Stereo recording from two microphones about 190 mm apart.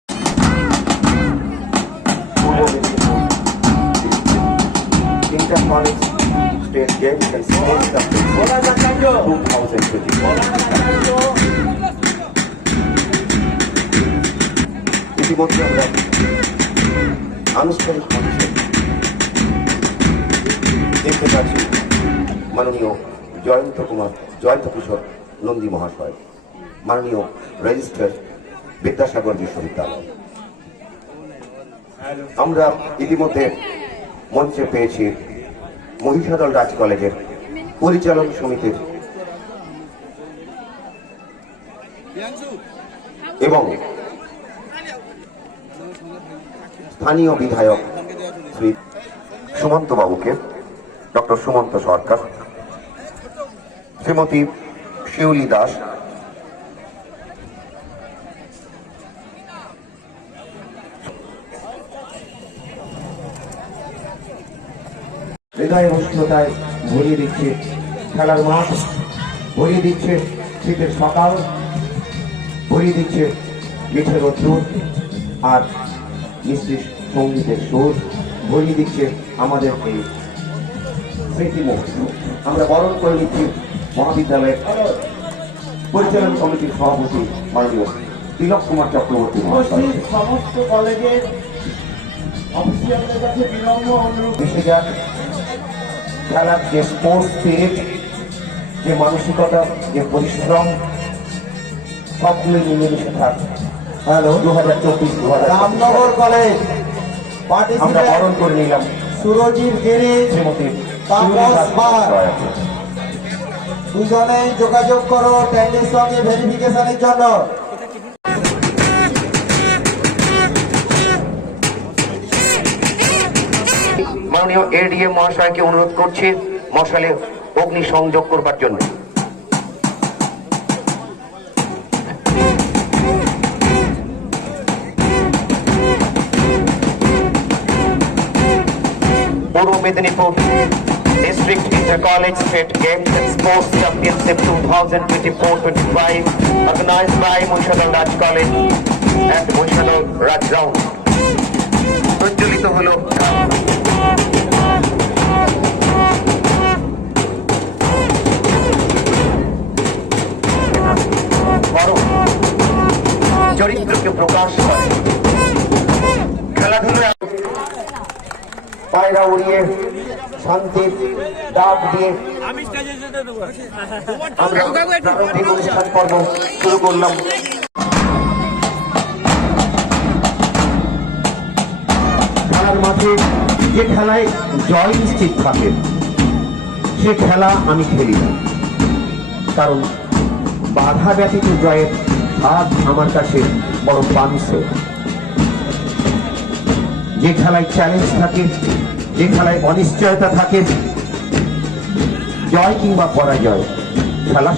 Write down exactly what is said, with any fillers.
Intercollege State Games and Sports Competition twenty twenty-four. ইতিমধ্যে আমরা আনুষ্ঠানিক মানুষের দেখতে পাচ্ছি মাননীয় জয়ন্ত কুমার জয়ন্ত কিশোর নন্দী মহাশয়, মাননীয় রেজিস্ট্রার বিদ্যাসাগর বিশ্ববিদ্যালয়। আমরা ইতিমধ্যে মঞ্চে পেয়েছি মহিষাদল রাজ কলেজের পরিচালন সমিতির এবং স্থানীয় বিধায়ক শ্রী সুমন্ত বাবুকে, ডক্টর সুমন্ত সরকার, শ্রীমতী শিউলি দাস, হৃদয় উষ্ণতায় ভরিয়ে দিচ্ছে খেলার মাঠ, ভরিয়ে দিচ্ছে শীতের সকাল, ভরিয়ে দিচ্ছে মিঠে রোদ্দুর আর মিষ্টি সঙ্গীতের সুর, ভরিয়ে দিচ্ছে আমাদের এই স্মৃতি মুহূর্ত। আমরা বরণ করে নিচ্ছি মহাবিদ্যালয়ের পরিচালন কমিটির সভাপতি মাননীয় তিলক কুমার চক্রবর্তী। সমস্ত কলেজের অফিসিয়ালদের কাছে বিনম্র অনুরোধ, এসে যাক খেলার যে স্পোর্টস স্পিরিট, যে মানসিকতা, যে পরিশ্রম, সবগুলো মিলেমিশে থাকে। হ্যালো, দু হাজার চব্বিশ দু হাজার রামনগর কলেজ আমরা বরণ করে নিলাম সুরজির গিরি শ্রীমতী দুজনে যোগাযোগ করো ট্যান্ডের সঙ্গে ভেরিফিকেশনের জন্য। মাননীয় এডিএম মহাশয়কে অনুরোধ করছি মশালে অগ্নি সংযোগ করবার জন্য। পূর্ব Medinipur district inter college state games and sports championship twenty twenty-four twenty-five organized by Mahishadal Raj college and Mahishadal Raj ground প্রজ্বলিত হলো। চরিত্রকে প্রকাশ করে খেলাধুলা, পায়রা উড়িয়ে শান্তির ডাক দিয়ে আমরা প্রারম্ভিক অনুষ্ঠান পর্ব শুরু করলাম। খেলার মাঠে যে খেলায় জয় নিশ্চিত থাকে সে খেলা আমি খেলি না, কারণ বাধা ব্যতীত জয়ের স্বাদ আমার কাছে বড় পানসে। যে খেলায় চ্যালেঞ্জ থাকে, যে খেলায় অনিশ্চয়তা থাকে, জয় কিংবা পরাজয় খেলা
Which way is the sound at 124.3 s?
45° right (ahead or behind).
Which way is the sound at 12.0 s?
75° right (ahead or behind).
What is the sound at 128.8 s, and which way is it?
Music, 60° left (ahead or behind).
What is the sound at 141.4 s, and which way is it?
Music, 40° right (ahead or behind).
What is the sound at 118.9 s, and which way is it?
Music, 70° right (ahead or behind).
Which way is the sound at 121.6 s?
50° right (ahead or behind).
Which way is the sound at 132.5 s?
60° left (ahead or behind).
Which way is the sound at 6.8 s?
40° right (ahead or behind).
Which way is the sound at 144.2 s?
40° right (ahead or behind).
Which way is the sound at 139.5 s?
40° right (ahead or behind).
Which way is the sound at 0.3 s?
Centre (ahead or behind).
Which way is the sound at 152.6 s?
60° right (ahead or behind).